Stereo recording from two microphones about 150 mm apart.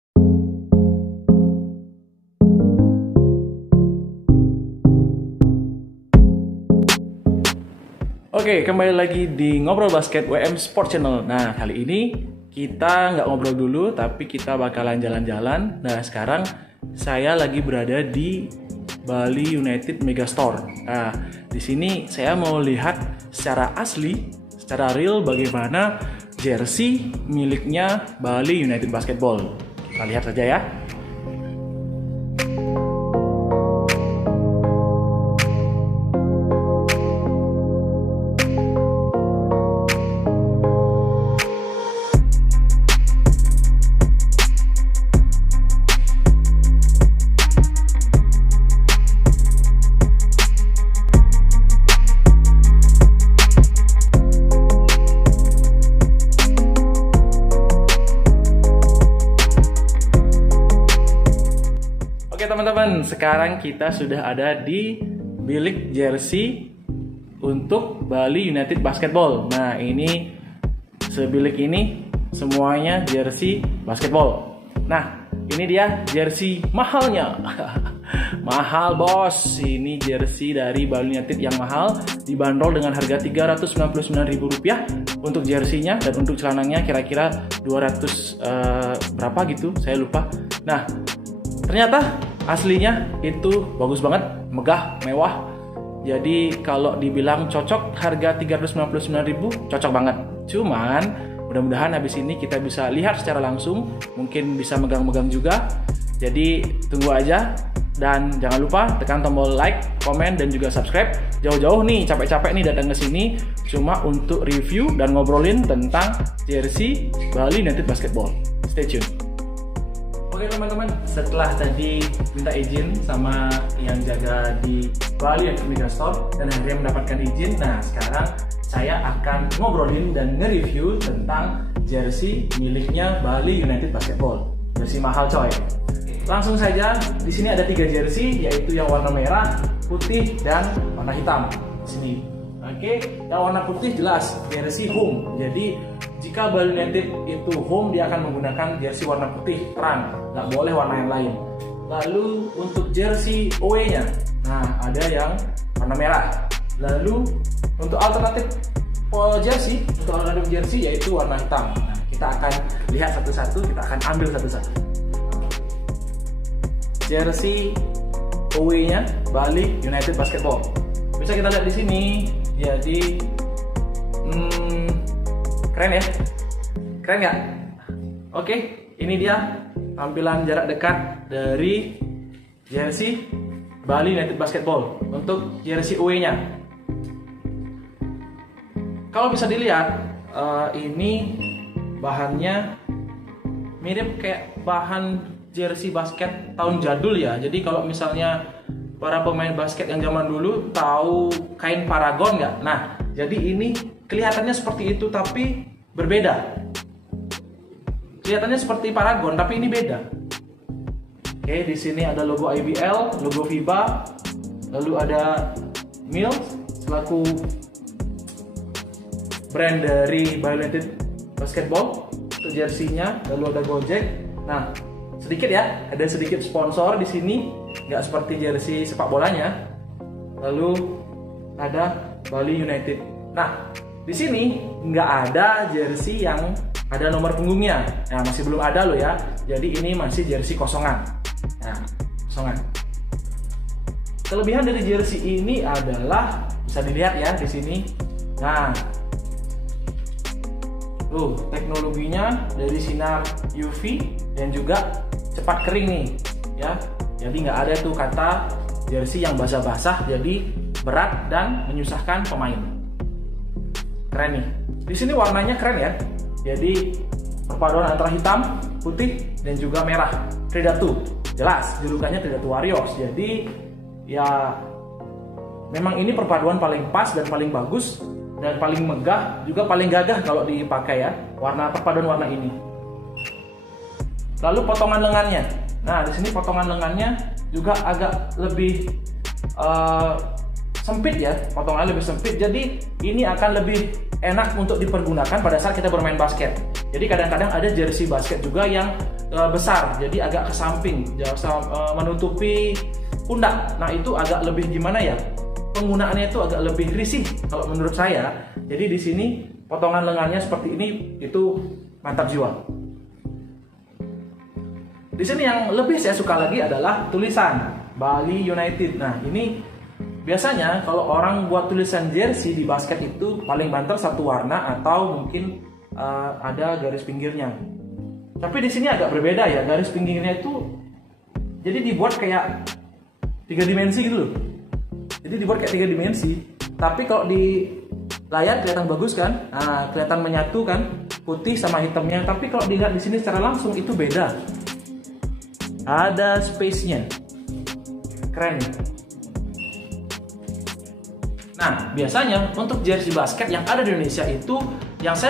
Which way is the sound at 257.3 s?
20° left (ahead or behind).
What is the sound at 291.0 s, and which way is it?
Speech, 20° left (ahead or behind).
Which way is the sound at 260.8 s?
10° left (ahead or behind).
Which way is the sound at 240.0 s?
10° left (ahead or behind).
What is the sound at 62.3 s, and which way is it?
A man's voice, 5° right (ahead or behind).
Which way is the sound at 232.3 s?
15° left (ahead or behind).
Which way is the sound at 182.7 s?
15° left (ahead or behind).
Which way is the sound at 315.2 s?
10° left (ahead or behind).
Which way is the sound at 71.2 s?
10° right (ahead or behind).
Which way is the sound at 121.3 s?
20° left (ahead or behind).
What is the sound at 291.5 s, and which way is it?
Speech, centre (ahead or behind).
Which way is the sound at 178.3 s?
10° left (ahead or behind).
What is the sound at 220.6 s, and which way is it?
Music, centre (ahead or behind).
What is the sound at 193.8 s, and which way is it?
A man's voice, 10° left (ahead or behind).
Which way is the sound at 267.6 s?
15° left (ahead or behind).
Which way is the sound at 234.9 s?
15° left (ahead or behind).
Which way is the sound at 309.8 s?
10° left (ahead or behind).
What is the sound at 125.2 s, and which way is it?
Speech, 20° left (ahead or behind).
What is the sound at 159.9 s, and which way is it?
Music, centre (ahead or behind).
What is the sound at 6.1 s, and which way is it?
Music, centre (ahead or behind).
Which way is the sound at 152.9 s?
20° left (ahead or behind).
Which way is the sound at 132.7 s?
25° left (ahead or behind).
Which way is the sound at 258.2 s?
Centre (ahead or behind).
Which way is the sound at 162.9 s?
20° left (ahead or behind).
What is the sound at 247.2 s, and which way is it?
Speech, centre (ahead or behind).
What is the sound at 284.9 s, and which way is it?
Speech, 20° left (ahead or behind).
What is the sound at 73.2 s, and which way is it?
Music, 10° right (ahead or behind).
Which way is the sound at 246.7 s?
15° left (ahead or behind).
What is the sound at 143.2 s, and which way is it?
Speech, 25° left (ahead or behind).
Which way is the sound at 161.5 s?
25° left (ahead or behind).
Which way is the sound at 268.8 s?
20° left (ahead or behind).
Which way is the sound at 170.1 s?
20° left (ahead or behind).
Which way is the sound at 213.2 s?
Centre (ahead or behind).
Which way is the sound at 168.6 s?
20° left (ahead or behind).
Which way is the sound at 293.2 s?
15° left (ahead or behind).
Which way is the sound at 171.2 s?
15° left (ahead or behind).